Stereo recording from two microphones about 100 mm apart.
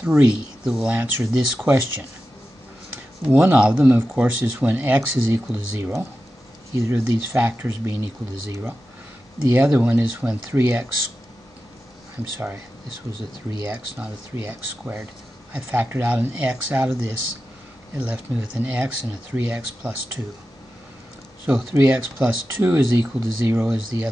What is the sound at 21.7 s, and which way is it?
Speech, 15° right (ahead or behind).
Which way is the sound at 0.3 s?
5° right (ahead or behind).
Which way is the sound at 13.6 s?
15° right (ahead or behind).